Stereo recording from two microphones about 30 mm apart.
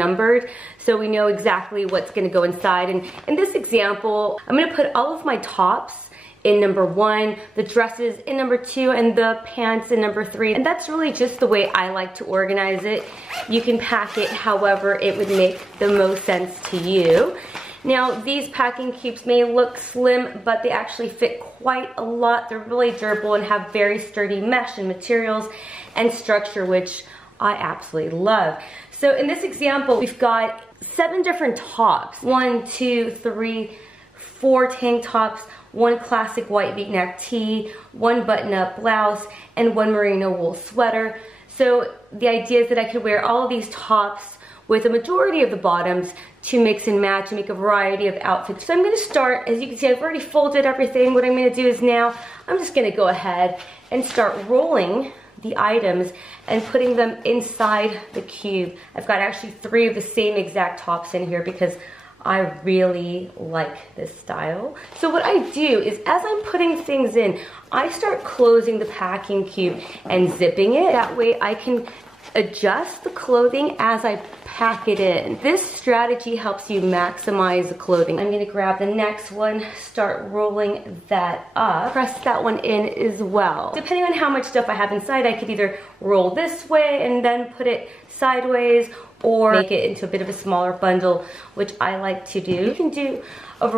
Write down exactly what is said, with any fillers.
numbered, so we know exactly what's gonna go inside. And in this example, I'm gonna put all of my tops in number one, the dresses in number two, and the pants in number three. And that's really just the way I like to organize it. You can pack it however it would make the most sense to you. Now, these packing cubes may look slim, but they actually fit quite a lot. They're really durable and have very sturdy mesh and materials and structure, which I absolutely love. So in this example, we've got seven different tops. One, two, three, four tank tops, one classic white V-neck tee, one button-up blouse, and one merino wool sweater. So the idea is that I could wear all of these tops with a majority of the bottoms to mix and match and make a variety of outfits. So I'm gonna start, as you can see, I've already folded everything. What I'm gonna do is now, I'm just gonna go ahead and start rolling the items and putting them inside the cube. I've got actually three of the same exact tops in here because I really like this style. So what I do is, as I'm putting things in, I start closing the packing cube and zipping it. That way I can adjust the clothing as I pack it in. This strategy helps you maximize the clothing. I'm gonna grab the next one, start rolling that up, press that one in as well. Depending on how much stuff I have inside, I could either roll this way and then put it sideways, or make it into a bit of a smaller bundle, which I like to do. You can do a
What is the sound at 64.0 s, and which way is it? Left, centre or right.
A woman's voice, right.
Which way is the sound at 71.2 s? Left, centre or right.
Right.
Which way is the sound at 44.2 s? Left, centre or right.
Right.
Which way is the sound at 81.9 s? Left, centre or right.
Right.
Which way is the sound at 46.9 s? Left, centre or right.
Right.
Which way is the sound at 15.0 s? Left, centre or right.
Centre.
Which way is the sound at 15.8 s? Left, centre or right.
Right.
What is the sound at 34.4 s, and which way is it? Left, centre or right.
A woman's voice, right.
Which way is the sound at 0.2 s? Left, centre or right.
Right.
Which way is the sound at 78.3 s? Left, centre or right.
Right.